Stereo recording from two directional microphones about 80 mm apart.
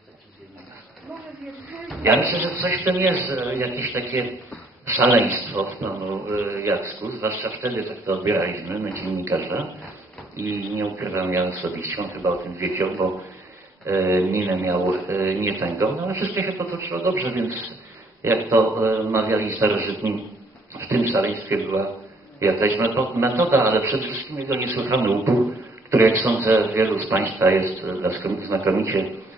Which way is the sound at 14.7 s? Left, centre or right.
Right.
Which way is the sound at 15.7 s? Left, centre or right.
Right.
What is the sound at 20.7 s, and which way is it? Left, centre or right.
A man's voice, right.